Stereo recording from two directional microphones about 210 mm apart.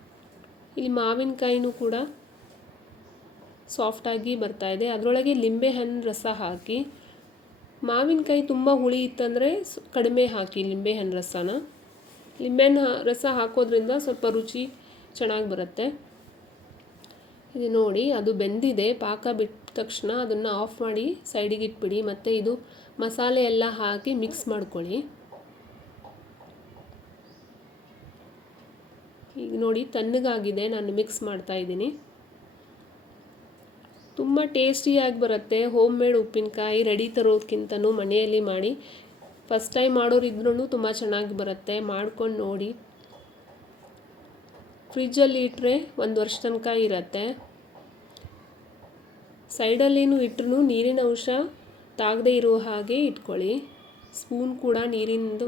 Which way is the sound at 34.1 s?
25° left (ahead or behind).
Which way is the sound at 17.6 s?
25° left (ahead or behind).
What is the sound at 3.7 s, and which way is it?
Speech, 25° left (ahead or behind).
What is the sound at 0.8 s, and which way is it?
Speech, 25° left (ahead or behind).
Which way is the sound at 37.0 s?
30° left (ahead or behind).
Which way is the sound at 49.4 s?
25° left (ahead or behind).